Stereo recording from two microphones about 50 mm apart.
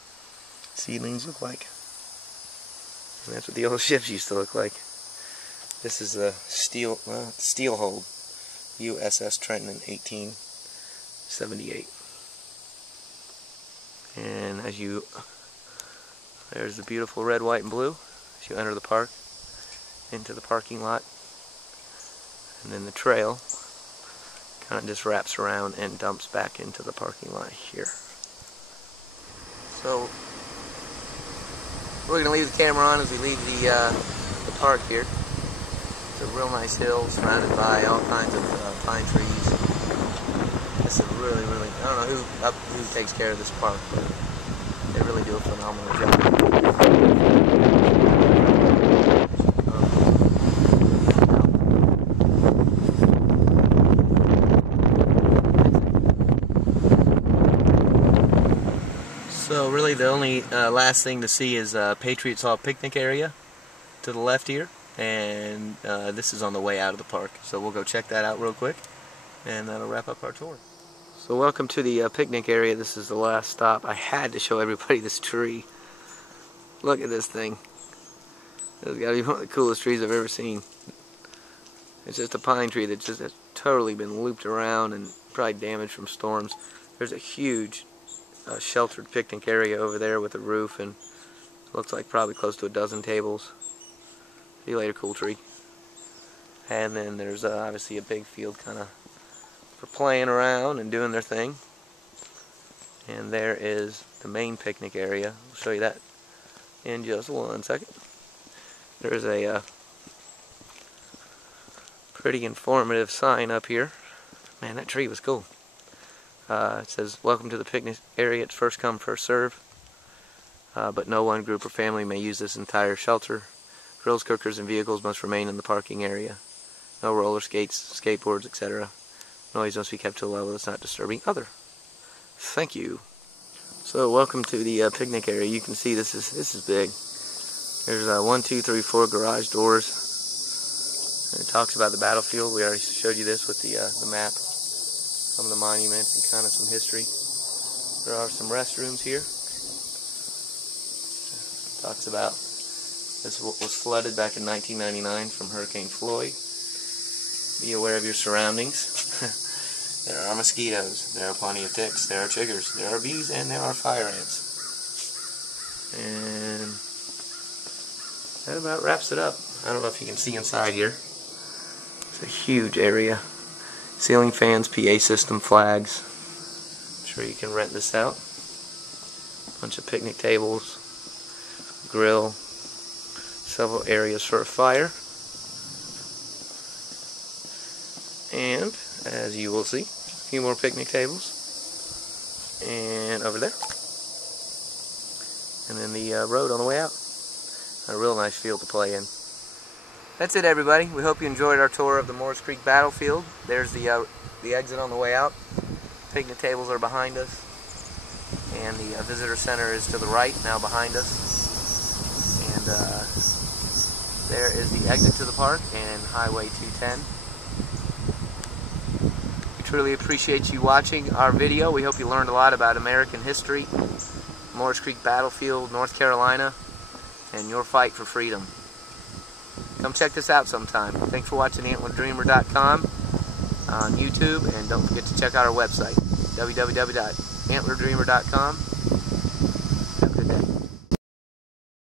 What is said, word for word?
seedlings look like. And that's what the old ships used to look like. This is the steel uh, steel hold U S S Trenton in eighteen seventy-eight. And as you, there's the beautiful red, white, and blue as you enter the park into the parking lot. And then the trail kind of just wraps around and dumps back into the parking lot here. So we're going to leave the camera on as we leave the, uh, the park here. It's a real nice hill surrounded by all kinds of uh, pine trees. It's a really, really, I don't know who up, who takes care of this park, but they really do a phenomenal job. So really the only uh, last thing to see is uh, Patriots Hall picnic area to the left here, and uh, this is on the way out of the park. So we'll go check that out real quick, and that'll wrap up our tour. So welcome to the uh, picnic area. This is the last stop. I had to show everybody this tree. Look at this thing. It's got to be one of the coolest trees I've ever seen. It's just a pine tree that just has totally been looped around and probably damaged from storms. There's a huge uh, sheltered picnic area over there with a roof, and it looks like probably close to a dozen tables. See you later, cool tree. And then there's uh, obviously a big field kind of for playing around and doing their thing. And there is the main picnic area. I'll show you that in just one second. There's a uh, pretty informative sign up here. Man, that tree was cool. Uh, it says, "Welcome to the picnic area. It's first come, first serve. Uh, but no one group or family may use this entire shelter. Grills, cookers, and vehicles must remain in the parking area. No roller skates, skateboards, et cetera. Noise must be kept to a level that's not disturbing other. Thank you." So welcome to the uh, picnic area. You can see this is this is big. There's uh, one, two, three, four garage doors. And it talks about the battlefield. We already showed you this with the uh, the map, some of the monuments and kind of some history. There are some restrooms here. It talks about this was flooded back in nineteen ninety-nine from Hurricane Floyd. Be aware of your surroundings. There are mosquitoes, there are plenty of ticks, there are chiggers, there are bees, and there are fire ants. And that about wraps it up. I don't know if you can see inside here. It's a huge area. Ceiling fans, P A system, flags. I'm sure you can rent this out. Bunch of picnic tables, grill, several areas for a fire. And as you will see, a few more picnic tables, and over there, and then the uh, road on the way out. A real nice field to play in. That's it, everybody. We hope you enjoyed our tour of the Moores Creek battlefield. There's the uh, the exit on the way out. Picnic tables are behind us, and the uh, visitor center is to the right, now behind us. And uh, there is the exit to the park and Highway two ten. Really appreciate you watching our video. We hope you learned a lot about American history, Moores Creek battlefield, North Carolina, and your fight for freedom. Come check this out sometime. Thanks for watching Antler Dreamer dot com on YouTube, and don't forget to check out our website, w w w dot Antler Dreamer dot com.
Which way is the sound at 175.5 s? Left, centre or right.
Right.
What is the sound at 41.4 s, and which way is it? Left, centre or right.
Speech, right.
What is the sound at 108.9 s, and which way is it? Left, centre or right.
Speech, centre.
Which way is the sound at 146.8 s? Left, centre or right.
Centre.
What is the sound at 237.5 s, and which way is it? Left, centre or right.
Speech, right.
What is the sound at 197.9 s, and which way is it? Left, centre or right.
Cricket, right.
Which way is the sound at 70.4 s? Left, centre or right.
Centre.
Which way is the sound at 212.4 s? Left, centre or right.
Right.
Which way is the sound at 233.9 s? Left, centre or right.
Right.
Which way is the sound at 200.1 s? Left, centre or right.
Right.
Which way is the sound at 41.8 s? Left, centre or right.
Right.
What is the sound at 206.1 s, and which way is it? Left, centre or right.
Speech, right.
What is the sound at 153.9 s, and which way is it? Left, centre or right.
Speech, centre.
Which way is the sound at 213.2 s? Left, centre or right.
Left.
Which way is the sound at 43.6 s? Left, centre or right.
Right.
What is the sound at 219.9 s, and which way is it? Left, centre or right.
Speech, right.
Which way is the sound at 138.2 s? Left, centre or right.
Centre.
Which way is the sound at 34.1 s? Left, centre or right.
Centre.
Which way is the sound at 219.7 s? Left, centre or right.
Right.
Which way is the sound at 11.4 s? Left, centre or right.
Centre.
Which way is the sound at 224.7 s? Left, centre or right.
Right.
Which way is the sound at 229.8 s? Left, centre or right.
Right.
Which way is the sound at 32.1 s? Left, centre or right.
Right.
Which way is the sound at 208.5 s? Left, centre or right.
Right.